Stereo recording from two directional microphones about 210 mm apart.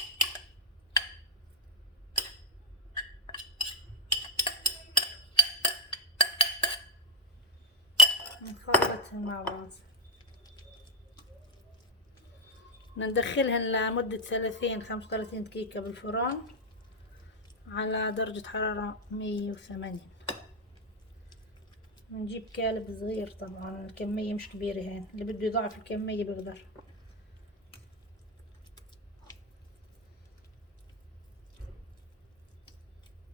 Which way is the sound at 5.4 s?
25° left (ahead or behind).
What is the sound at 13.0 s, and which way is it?
A woman's voice, 60° left (ahead or behind).